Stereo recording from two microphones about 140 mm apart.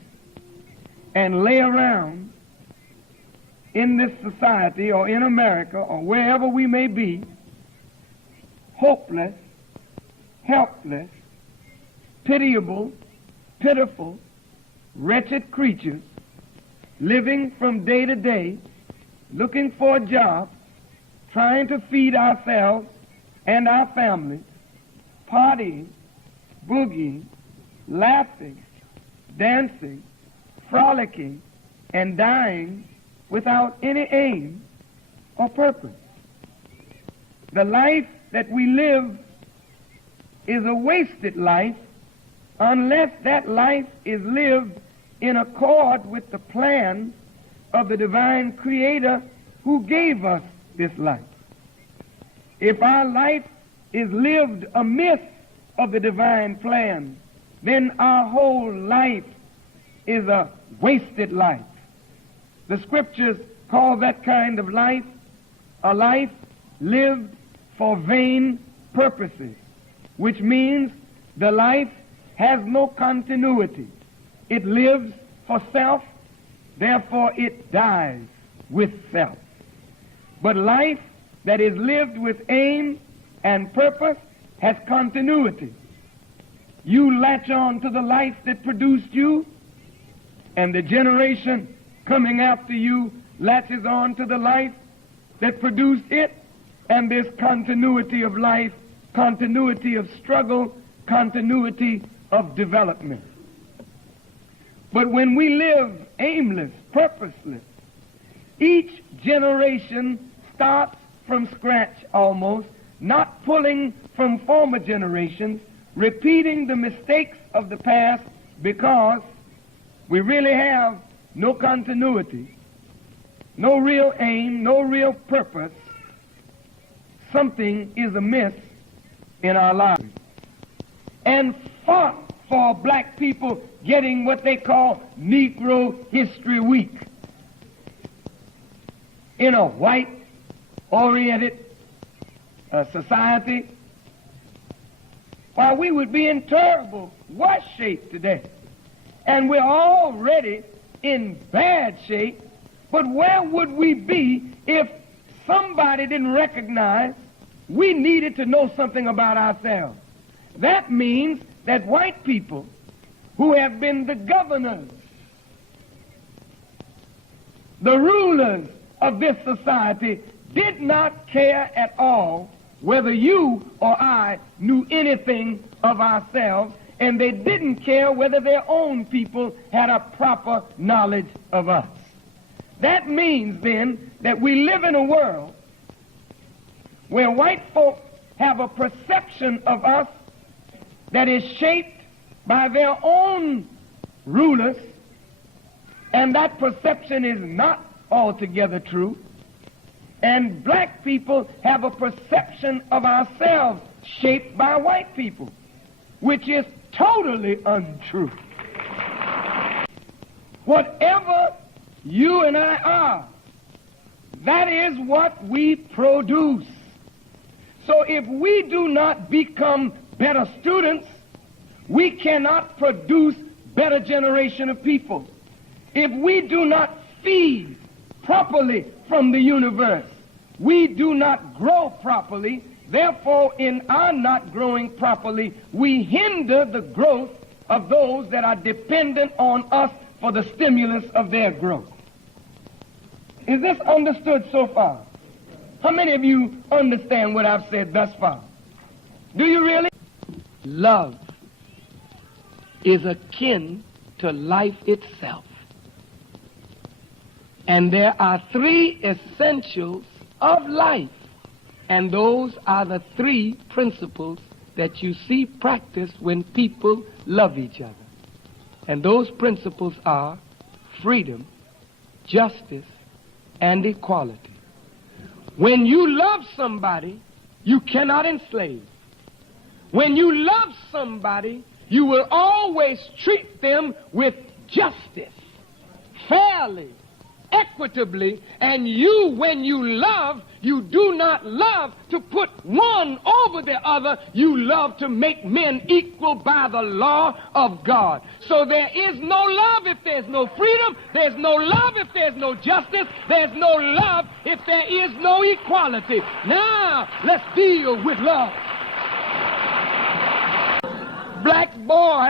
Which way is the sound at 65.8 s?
55° right (ahead or behind).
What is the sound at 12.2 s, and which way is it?
A man's voice, 50° right (ahead or behind).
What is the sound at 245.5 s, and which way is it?
A man's voice, 50° right (ahead or behind).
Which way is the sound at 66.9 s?
55° right (ahead or behind).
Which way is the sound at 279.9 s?
40° right (ahead or behind).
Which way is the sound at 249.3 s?
50° right (ahead or behind).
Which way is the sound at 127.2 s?
60° right (ahead or behind).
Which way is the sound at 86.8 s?
55° right (ahead or behind).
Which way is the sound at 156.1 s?
55° right (ahead or behind).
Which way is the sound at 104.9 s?
55° right (ahead or behind).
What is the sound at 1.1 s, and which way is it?
A man's voice, 55° right (ahead or behind).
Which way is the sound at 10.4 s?
60° right (ahead or behind).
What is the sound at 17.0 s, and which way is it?
A man's voice, 65° right (ahead or behind).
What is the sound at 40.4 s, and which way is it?
A man's voice, 70° right (ahead or behind).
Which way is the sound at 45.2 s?
55° right (ahead or behind).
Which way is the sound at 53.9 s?
55° right (ahead or behind).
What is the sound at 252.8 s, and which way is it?
Speech, 40° right (ahead or behind).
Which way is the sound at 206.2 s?
50° right (ahead or behind).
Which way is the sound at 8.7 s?
60° right (ahead or behind).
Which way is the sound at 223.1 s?
50° right (ahead or behind).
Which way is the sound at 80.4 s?
55° right (ahead or behind).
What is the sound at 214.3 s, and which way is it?
A man's voice, 50° right (ahead or behind).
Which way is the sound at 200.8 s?
55° right (ahead or behind).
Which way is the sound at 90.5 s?
60° right (ahead or behind).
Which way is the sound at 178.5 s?
50° right (ahead or behind).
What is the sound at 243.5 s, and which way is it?
A man's voice, 50° right (ahead or behind).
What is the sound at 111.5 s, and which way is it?
A man's voice, 70° right (ahead or behind).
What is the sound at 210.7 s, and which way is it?
A man's voice, 55° right (ahead or behind).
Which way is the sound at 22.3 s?
60° right (ahead or behind).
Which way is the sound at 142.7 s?
60° right (ahead or behind).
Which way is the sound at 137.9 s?
60° right (ahead or behind).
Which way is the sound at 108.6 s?
65° right (ahead or behind).